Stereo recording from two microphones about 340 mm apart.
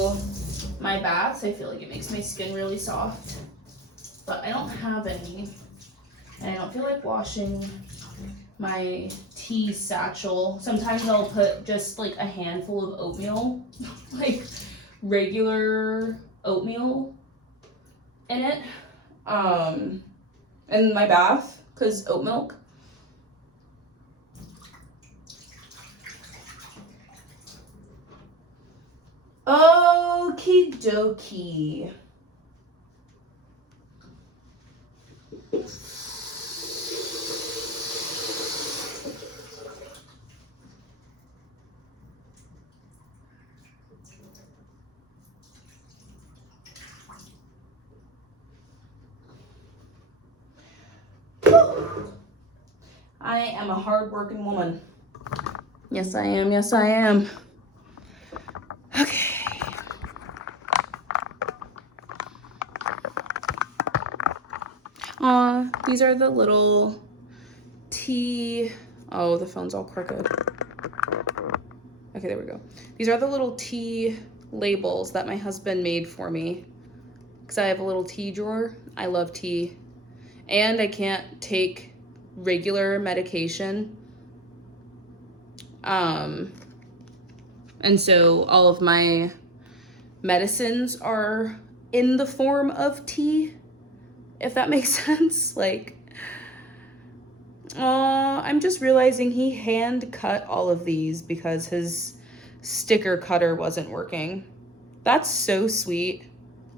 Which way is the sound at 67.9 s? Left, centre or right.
Centre.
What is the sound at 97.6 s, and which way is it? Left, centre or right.
A woman's voice, centre.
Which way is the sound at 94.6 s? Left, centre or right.
Centre.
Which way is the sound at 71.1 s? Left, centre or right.
Left.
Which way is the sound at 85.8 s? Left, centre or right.
Centre.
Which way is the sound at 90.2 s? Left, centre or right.
Centre.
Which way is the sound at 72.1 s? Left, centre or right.
Centre.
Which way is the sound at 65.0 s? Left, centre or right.
Centre.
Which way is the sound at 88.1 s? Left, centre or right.
Centre.